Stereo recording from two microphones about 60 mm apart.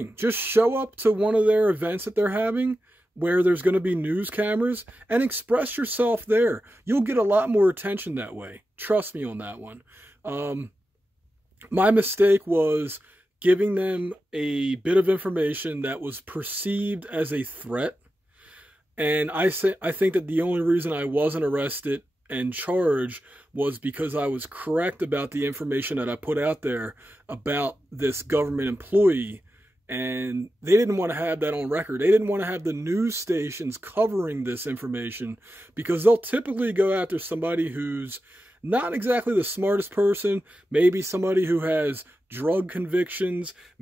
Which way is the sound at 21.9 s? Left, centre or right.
Right.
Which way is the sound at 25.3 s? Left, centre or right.
Right.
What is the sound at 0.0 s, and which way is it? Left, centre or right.
Speech, right.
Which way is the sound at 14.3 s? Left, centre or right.
Centre.